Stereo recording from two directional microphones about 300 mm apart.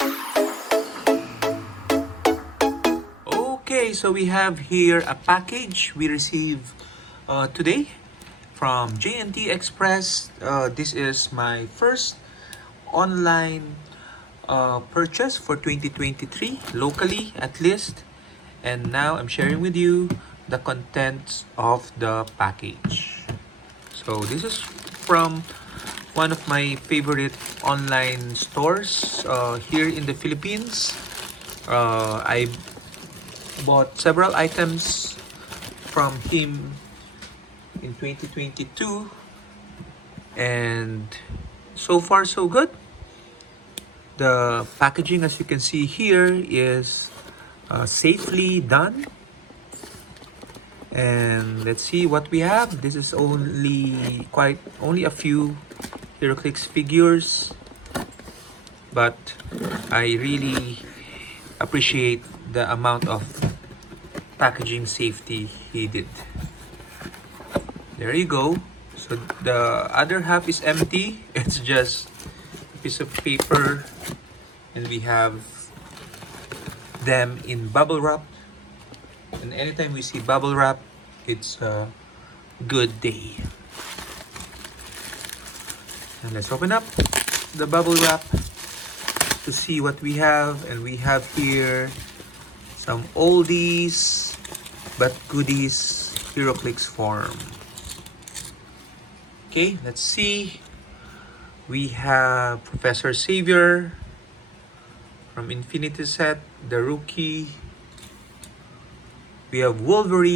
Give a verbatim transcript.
Okay, so we have here a package we received uh, today from J N T Express. Uh, this is my first online uh, purchase for twenty twenty-three, locally at least. And now I'm sharing with you the contents of the package. So this is from one of my favorite online stores uh, here in the Philippines. Uh, I bought several items from him in twenty twenty-two, and so far so good. The packaging, as you can see here, is uh, safely done. And let's see what we have. This is only quite only a few HeroClix figures, but I really appreciate the amount of packaging safety he did. There you go. So the other half is empty. It's just a piece of paper, and we have them in bubble wrap. And anytime we see bubble wrap, it's a good day. And let's open up the bubble wrap to see what we have. And we have here some oldies but goodies HeroClix form. Okay, let's see. We have Professor Xavier from Infinity Set, the rookie. We have Wolverine.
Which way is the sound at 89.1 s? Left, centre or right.
Centre.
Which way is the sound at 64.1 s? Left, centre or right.
Centre.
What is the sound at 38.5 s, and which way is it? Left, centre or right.
Speech, centre.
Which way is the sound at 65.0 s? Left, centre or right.
Centre.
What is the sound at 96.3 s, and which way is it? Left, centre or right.
Speech, centre.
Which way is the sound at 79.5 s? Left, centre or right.
Centre.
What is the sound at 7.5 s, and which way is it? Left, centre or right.
Speech, centre.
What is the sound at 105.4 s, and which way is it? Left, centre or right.
Speech, centre.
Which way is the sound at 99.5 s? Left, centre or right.
Centre.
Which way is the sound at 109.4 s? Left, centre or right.
Centre.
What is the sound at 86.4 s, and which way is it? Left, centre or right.
Speech, centre.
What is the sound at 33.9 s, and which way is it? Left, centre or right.
Speech, centre.